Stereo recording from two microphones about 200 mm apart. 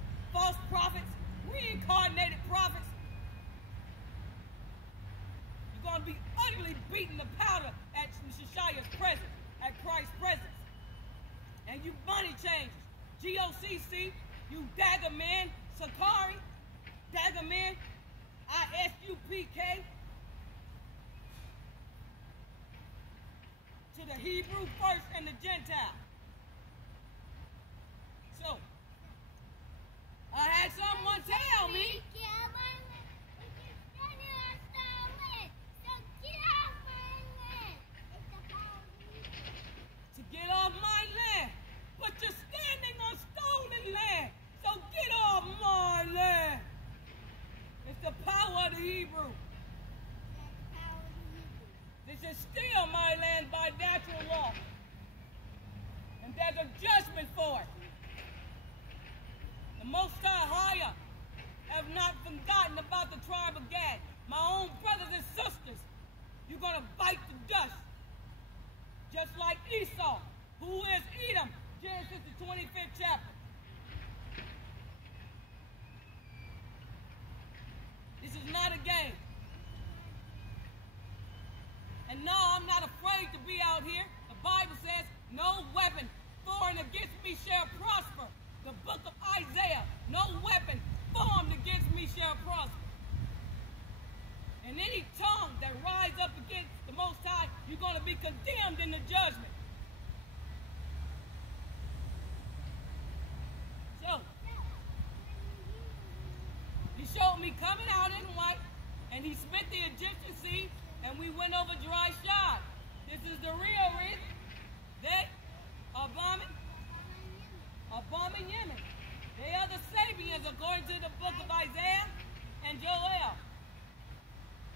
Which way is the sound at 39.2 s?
45° left (ahead or behind).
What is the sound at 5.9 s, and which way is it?
Speech, 35° left (ahead or behind).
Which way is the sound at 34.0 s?
30° left (ahead or behind).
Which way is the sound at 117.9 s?
30° left (ahead or behind).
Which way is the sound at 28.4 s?
35° left (ahead or behind).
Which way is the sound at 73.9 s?
45° left (ahead or behind).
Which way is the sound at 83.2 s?
30° left (ahead or behind).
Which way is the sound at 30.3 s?
35° left (ahead or behind).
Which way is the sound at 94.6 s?
30° left (ahead or behind).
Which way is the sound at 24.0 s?
35° left (ahead or behind).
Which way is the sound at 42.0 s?
35° left (ahead or behind).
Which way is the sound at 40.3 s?
35° left (ahead or behind).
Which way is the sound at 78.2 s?
35° left (ahead or behind).